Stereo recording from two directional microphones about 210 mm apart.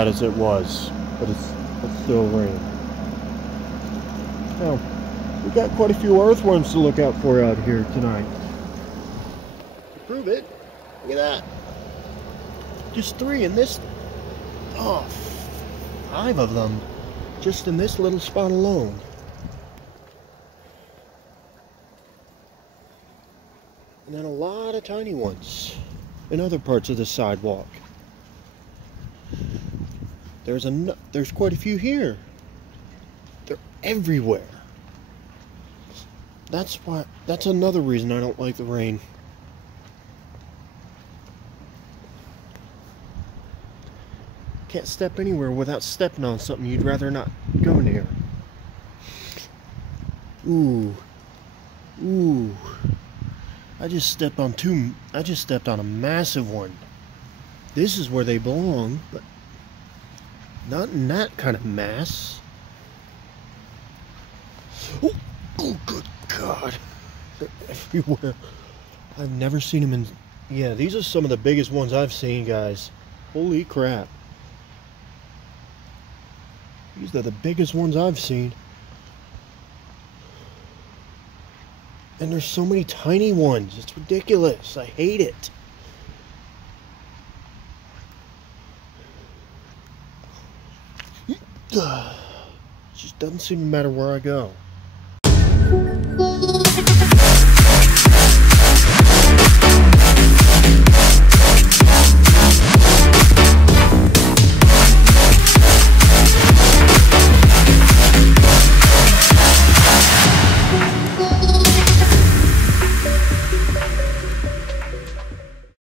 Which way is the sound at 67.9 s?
35° right (ahead or behind).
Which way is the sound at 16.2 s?
35° right (ahead or behind).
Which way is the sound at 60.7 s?
30° right (ahead or behind).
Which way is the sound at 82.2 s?
30° right (ahead or behind).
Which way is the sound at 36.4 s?
35° right (ahead or behind).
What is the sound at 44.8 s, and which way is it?
Speech, 10° right (ahead or behind).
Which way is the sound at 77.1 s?
30° right (ahead or behind).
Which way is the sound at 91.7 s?
35° right (ahead or behind).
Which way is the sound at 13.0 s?
35° right (ahead or behind).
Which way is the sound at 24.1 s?
35° right (ahead or behind).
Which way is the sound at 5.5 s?
10° left (ahead or behind).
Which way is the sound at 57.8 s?
30° right (ahead or behind).